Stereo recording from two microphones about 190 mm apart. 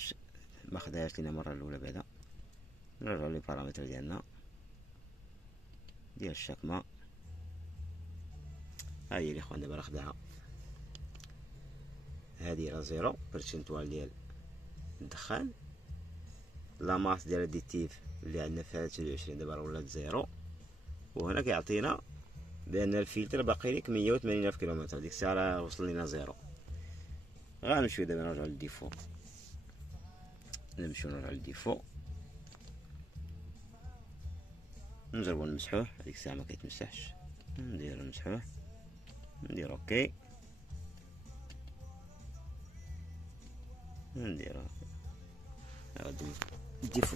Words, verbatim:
ما خداهاش لينا المره الاولى. بعدا نرجعو لي بارامتر ديالنا ديال الشكمه. ها هي الاخوان دابا راه خداها، هادي راه زيرو برسنتوال ديال الدخان. لا ماس ديال الاديتيف اللي عندنا في هاد ثلاثة وعشرين دابا راه ولات زيرو، وهنا كيعطينا بان الفلتر باقي لك مية وثمانين ألف كيلومتر. ديك الساعه راه وصل لينا زيرو. غنمشيو دابا نرجعو للديفو، نمشيو نرجعو للديفو نجربو نمسحوه. هاديك الساعه ما كيتمسحش، نديرو نمسحوه ندير اوكي نديرو غادي الديفو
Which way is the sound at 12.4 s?
5° right (ahead or behind).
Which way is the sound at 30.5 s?
20° left (ahead or behind).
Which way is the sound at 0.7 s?
15° left (ahead or behind).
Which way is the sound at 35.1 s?
10° left (ahead or behind).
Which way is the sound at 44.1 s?
15° left (ahead or behind).